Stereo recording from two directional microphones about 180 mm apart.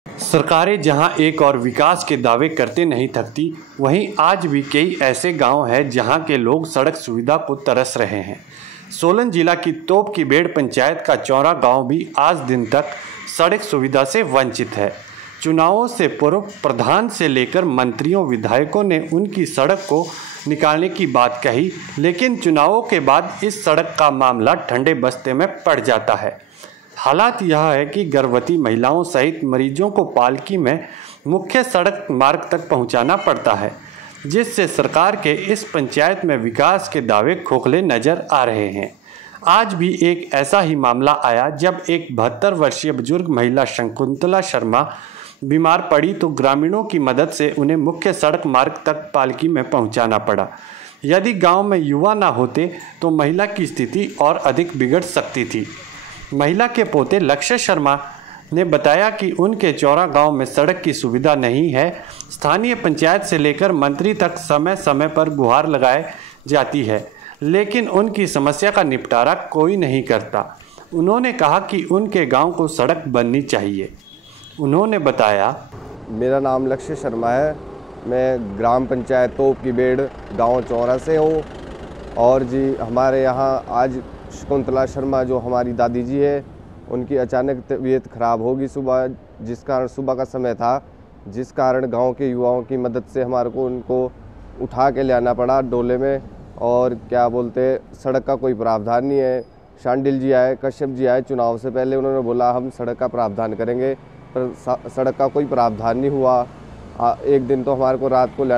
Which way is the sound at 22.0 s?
40° right (ahead or behind).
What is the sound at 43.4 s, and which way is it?
A man's voice, 40° right (ahead or behind).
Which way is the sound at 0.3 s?
40° right (ahead or behind).